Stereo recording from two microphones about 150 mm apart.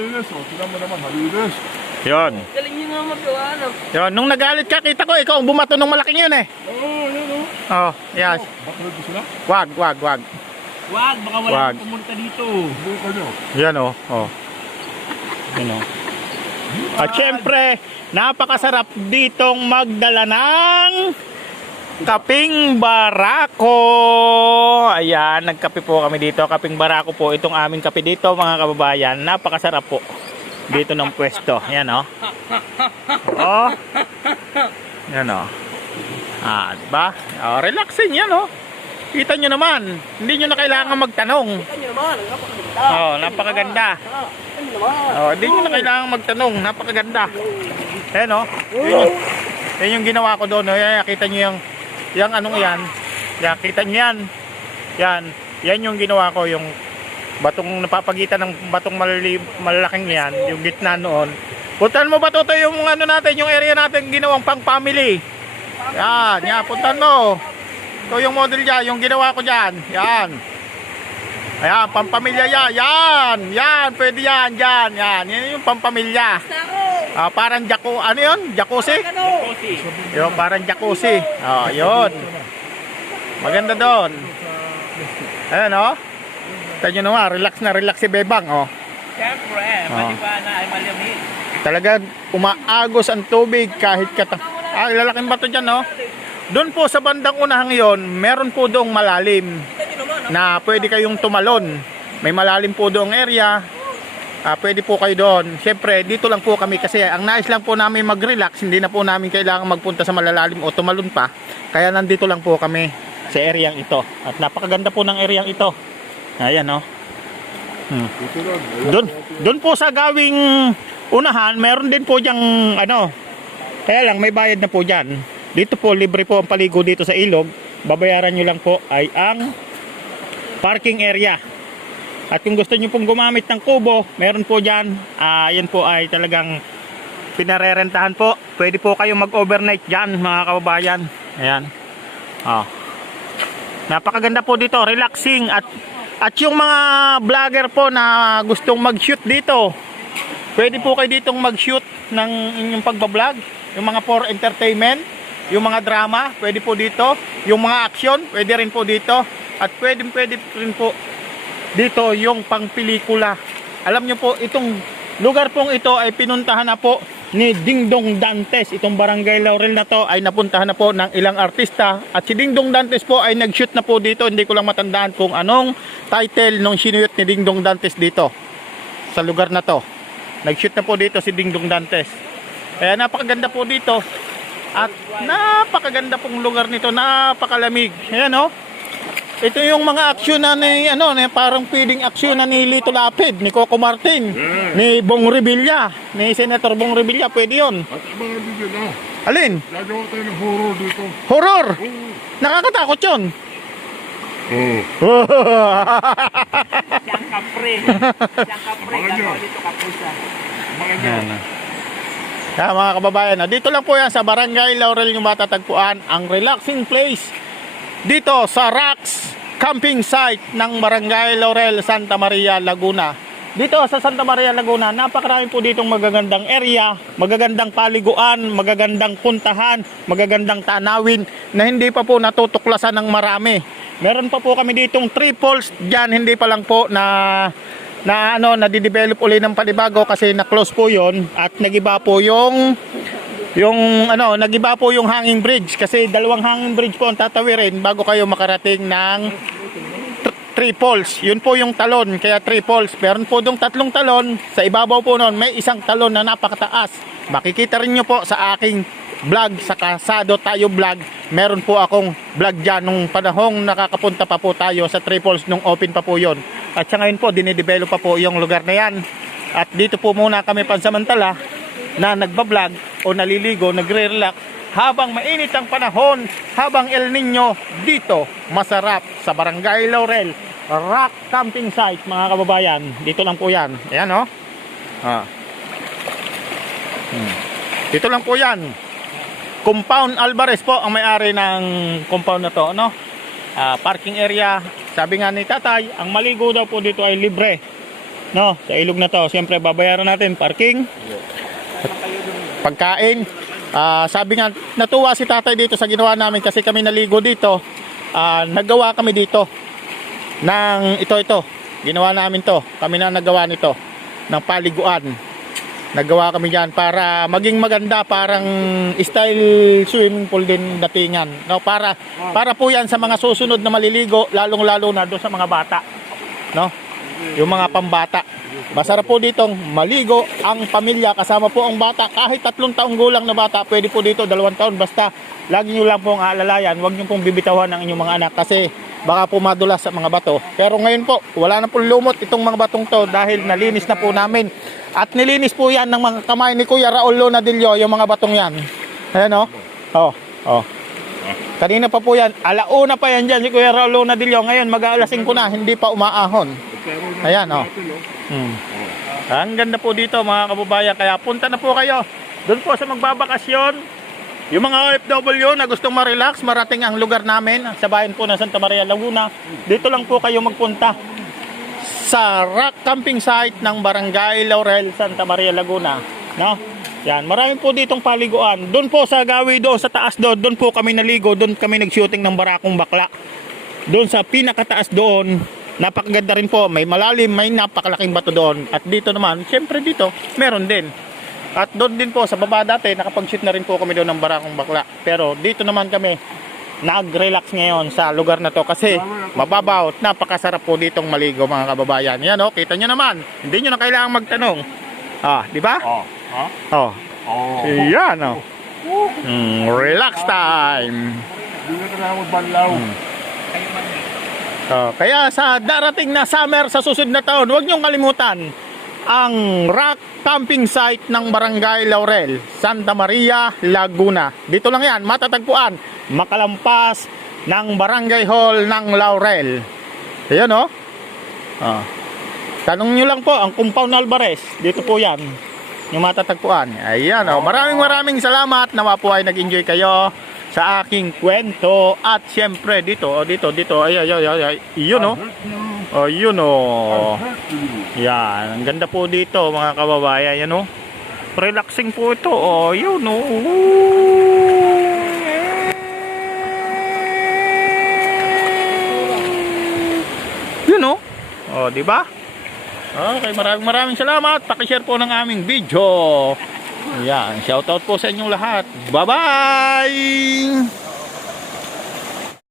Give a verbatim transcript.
Yun. Galing nyo nga magawa, ano? Yun, nung nagalit ka, kita ko, ikaw ang bumato ng malaking yun eh. Oo, oh, yun o. Oh. Oh, yes. Baklod ko sila? Wag, wag, wag. Wag, baka wala kang pumunta dito. Yan o, oh. Yan o. At syempre, napakasarap ditong magdala ng kaping barako. Ayan, nagkape po kami dito. Kaping barako po, itong aming kape dito mga kababayan. Napakasarap po dito ng pwesto. Yan o. Oh. Yan o. Ah, diba? Oh, relaxing yan o. Kita nyo naman. Hindi nyo na kailangan magtanong. Kita nyo naman. Napakaganda. Oh, napakaganda. Oh, hindi nyo na kailangan magtanong. Napakaganda. Ayan o. Yan, yan yung ginawa ko doon. Ayan, kita nyo yung yung anong yan. Yan, kita nyo yan. Yan. Yan yung ginawa ko. Yung batong napapagitan ng batong malali, malalaking yan, yung gitna noon. Puntahan mo ba ito yung ano natin, yung area natin ginawang pang family. Yan, yan, puntahan mo. Ito yung model dyan, yung ginawa ko dyan. Yan. Ayan, pampamilya yan. Yan, yan, pwede yan, yan, yan. Yan yung pampamilya. Ah, parang jacuzzi, ano yun? Jacuzzi? Yun, parang jacuzzi. Ah, yun. Maganda doon. Ayan, o. Oh. Kita nyo naman, relax na relax si Bebang, oh. Siyempre, maliwana ay malamig. Talaga, umaagos ang tubig kahit katang... Ah, lalaking bato dyan, oh. Doon po sa bandang unahang yon, meron po doong malalim na pwede kayong tumalon. May malalim po doong area. Ah, pwede po kayo doon. Siyempre, dito lang po kami kasi ang nais lang po namin mag-relax. Hindi na po namin kailangan magpunta sa malalalim o tumalon pa. Kaya nandito lang po kami sa areang ito. At napakaganda po ng areang ito. Ayan o. Oh. Hmm. Doon, doon po sa gawing unahan, meron din po diyang ano. Kaya lang may bayad na po diyan. Dito po libre po ang paligo dito sa ilog. Babayaran niyo lang po ay ang parking area. At kung gusto niyo pong gumamit ng kubo, meron po diyan. Ah, uh, yan po ay talagang pinarerentahan po. Pwede po kayong mag-overnight diyan, mga kababayan. Ayan. Ah. Oh. Napakaganda po dito, relaxing at At yung mga vlogger po na gustong mag-shoot dito, pwede po kayo ditong mag-shoot ng inyong pagbablog. Yung mga for entertainment, yung mga drama, pwede po dito. Yung mga action, pwede rin po dito. At pwede, pwede rin po dito yung pang pelikula. Alam nyo po, itong lugar pong ito ay pinuntahan na po ni Dingdong Dantes. Itong Barangay Laurel na to ay napuntahan na po ng ilang artista. At si Dingdong Dantes po ay nag-shoot na po dito. Hindi ko lang matandaan kung anong title nung sinuyot ni Dingdong Dantes dito sa lugar na to. Nag-shoot na po dito si Dingdong Dantes. Kaya napakaganda po dito. At napakaganda pong lugar nito. Napakalamig. Ayan o. Oh. Ito yung mga aksyon na ni, ano, ni, parang pwedeng aksyon na ni Lito Lapid, ni Coco Martin, mm. ni Bong Revilla, ni Senator Bong Revilla, pwede yun. At mga dito na. Alin? Nagawa tayo ng horror dito. Horror? Mm. Nakakatakot yun. Mm. Siyang kapre. Siyang kapre. Gagawa dito kapusa. Mga nyo. Kaya mga kababayan, dito lang po yan sa Barangay Laurel yung matatagpuan, ang relaxing place dito sa Rocks Camping Site ng Barangay Laurel, Santa Maria, Laguna. Dito sa Santa Maria, Laguna, napakarami po ditong magagandang area, magagandang paliguan, magagandang puntahan, magagandang tanawin na hindi pa po natutuklasan ng marami. Meron pa po kami ditong triples dyan, hindi pa lang po na na ano, na di-develop uli ng panibago kasi na-close po yon at nagiba po yung Yung ano, nagiba po yung hanging bridge kasi dalawang hanging bridge po ang tatawirin bago kayo makarating ng Three Falls. Yun po yung talon, kaya Three Falls. Meron po dong tatlong talon. Sa ibabaw po noon may isang talon na napakataas. Makikita rin nyo po sa aking vlog sa Kasado Tayo Vlog. Meron po akong vlog dyan nung panahong nakakapunta pa po tayo sa Three Falls nung open pa po yun. At sa ngayon po dinidevelop pa po yung lugar na yan. At dito po muna kami pansamantala na nagbablog o naliligo, nagre-relax habang mainit ang panahon, habang El Nino dito masarap sa Barangay Laurel Rock Camping Site, mga kababayan. Dito lang po yan. Ayan o. Oh. Ah. Hmm. Dito lang po yan. Compound Alvarez po ang may-ari ng compound na to, no? Ah, parking area. Sabi nga ni tatay, ang maligo daw po dito ay libre, no? Sa ilog na to. Siyempre babayaran natin parking, pagkain. Uh, sabi nga, natuwa si tatay dito sa ginawa namin kasi kami naligo dito. Uh, naggawa kami dito ng ito ito. Ginawa namin to. Kami na naggawa nito ng paliguan. Naggawa kami diyan para maging maganda, parang style swimming pool din datingan. No, para para po 'yan sa mga susunod na maliligo, lalong-lalo na do sa mga bata. No? Yung mga pambata. Masarap po ditong maligo ang pamilya kasama po ang bata. Kahit tatlong taong gulang na bata, pwede po dito, dalawang taon. Basta lagi nyo lang pong aalalayan, huwag nyo pong bibitawan ang inyong mga anak kasi baka po madulas sa mga bato. Pero ngayon po, wala na pong lumot itong mga batong to dahil nalinis na po namin. At nilinis po yan ng mga kamay ni Kuya Raul Lonadillo, yung mga batong yan. Ayan o. Oh. Oh. Kanina pa po yan. Alauna pa yan dyan si Kuya Raul Lonadillo. Ngayon mag-aalasing ko na, hindi pa umaahon. Ayan o. Oh. Hmm. Ang ganda po dito mga kababayan, kaya punta na po kayo doon po sa magbabakasyon. Yung mga O F W na gustong ma-relax, marating ang lugar namin sa bayan po ng Santa Maria, Laguna. Dito lang po kayo magpunta sa rock camping site ng Barangay Laurel, Santa Maria, Laguna, no? Yan, marami po ditong paliguan. Doon po sa gawi doon sa taas doon, doon po kami naligo, doon kami nag-shooting ng Barakong Bakla. Doon sa pinakataas doon, napakaganda rin po, may malalim, may napakalaking bato doon. At dito naman, siyempre dito, meron din. At doon din po, sa baba dati, nakapag-shoot na rin po kami doon ng Barakong Bakla. Pero dito naman kami, nag-relax ngayon sa lugar na to kasi mababaw at napakasarap po ditong maligo mga kababayan. Yan o, kita nyo naman, hindi nyo na kailangang magtanong. Ah, di ba? Oh. Huh? Oh. Oh. Yan o. Mm, relax time. Hindi na kailangan magbanlaw. Hmm. Oh, kaya sa darating na summer sa susunod na taon, huwag niyong kalimutan ang rock camping site ng Barangay Laurel, Santa Maria, Laguna. Dito lang yan, matatagpuan, makalampas ng Barangay Hall ng Laurel. Ayan o. Oh. Oh. Tanong nyo lang po, ang Compound Alvarez, dito po yan, yung matatagpuan. Ayan o. Oh. Maraming maraming salamat, nawa po ay nag-enjoy kayo sa aking kwento. At syempre dito, oh, dito, dito, ay, ay, ay, ay, yun o. Oh, yun o. Yan, ang ganda po dito mga kababayan, yan o. Relaxing po ito, oh, yun o. Yun o. Oh, di ba? Okay, maraming maraming salamat. Paki-share po ng aming video. Yan, shoutout po sa inyong lahat. Bye-bye!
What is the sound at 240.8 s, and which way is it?
Speech, 60° right (ahead or behind).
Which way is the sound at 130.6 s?
90° right.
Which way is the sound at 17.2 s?
45° right (ahead or behind).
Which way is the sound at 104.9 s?
20° right (ahead or behind).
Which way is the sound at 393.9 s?
25° right (ahead or behind).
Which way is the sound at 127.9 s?
70° right (ahead or behind).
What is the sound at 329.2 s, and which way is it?
Speech, 45° right (ahead or behind).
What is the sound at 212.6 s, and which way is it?
Speech, 25° right (ahead or behind).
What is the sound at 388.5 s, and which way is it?
Speech, 35° right (ahead or behind).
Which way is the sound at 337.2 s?
60° right (ahead or behind).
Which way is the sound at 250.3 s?
25° right (ahead or behind).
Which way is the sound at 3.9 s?
5° right (ahead or behind).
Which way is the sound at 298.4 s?
50° right (ahead or behind).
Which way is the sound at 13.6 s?
10° right (ahead or behind).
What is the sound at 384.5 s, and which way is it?
Speech, 90° right.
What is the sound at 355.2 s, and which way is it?
Speech, 35° right (ahead or behind).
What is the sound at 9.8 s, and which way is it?
Speech, 20° right (ahead or behind).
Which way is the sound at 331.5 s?
60° right (ahead or behind).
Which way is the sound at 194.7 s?
35° right (ahead or behind).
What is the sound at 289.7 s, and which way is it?
Speech, 25° right (ahead or behind).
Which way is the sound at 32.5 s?
90° right.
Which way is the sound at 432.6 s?
30° right (ahead or behind).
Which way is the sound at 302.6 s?
25° right (ahead or behind).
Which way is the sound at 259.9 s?
30° right (ahead or behind).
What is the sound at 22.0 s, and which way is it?
Speech, centre (ahead or behind).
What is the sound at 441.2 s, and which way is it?
Speech, 45° right (ahead or behind).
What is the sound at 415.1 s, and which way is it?
A man's voice, 35° right (ahead or behind).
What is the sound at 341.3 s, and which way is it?
Speech, 30° right (ahead or behind).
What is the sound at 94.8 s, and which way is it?
Speech, 20° right (ahead or behind).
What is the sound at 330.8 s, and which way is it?
A man's voice, 40° right (ahead or behind).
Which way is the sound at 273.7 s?
Centre (ahead or behind).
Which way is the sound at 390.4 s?
15° right (ahead or behind).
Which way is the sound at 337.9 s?
45° right (ahead or behind).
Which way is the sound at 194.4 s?
55° right (ahead or behind).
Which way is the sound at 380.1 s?
55° right (ahead or behind).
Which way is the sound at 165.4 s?
35° right (ahead or behind).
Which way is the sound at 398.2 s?
15° right (ahead or behind).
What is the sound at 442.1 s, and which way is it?
Speech, 30° right (ahead or behind).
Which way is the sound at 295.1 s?
25° right (ahead or behind).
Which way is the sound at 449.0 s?
25° right (ahead or behind).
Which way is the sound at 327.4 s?
20° right (ahead or behind).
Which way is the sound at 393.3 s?
30° right (ahead or behind).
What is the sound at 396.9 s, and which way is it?
Speech, 40° right (ahead or behind).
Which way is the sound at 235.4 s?
25° right (ahead or behind).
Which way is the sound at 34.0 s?
40° right (ahead or behind).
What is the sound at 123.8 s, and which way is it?
Speech, 80° right.